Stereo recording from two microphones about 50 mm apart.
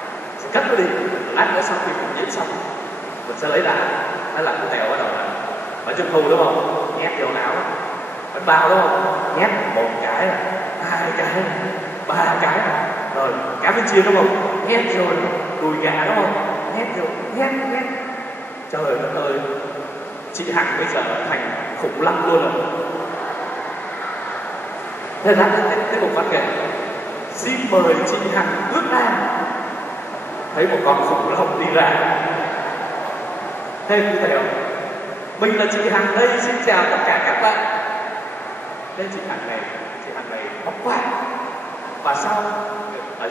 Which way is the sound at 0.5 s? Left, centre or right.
Left.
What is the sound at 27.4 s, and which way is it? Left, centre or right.
Speech, left.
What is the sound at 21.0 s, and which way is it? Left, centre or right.
A man's voice, left.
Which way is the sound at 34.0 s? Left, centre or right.
Left.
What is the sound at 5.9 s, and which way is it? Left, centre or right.
A man's voice, left.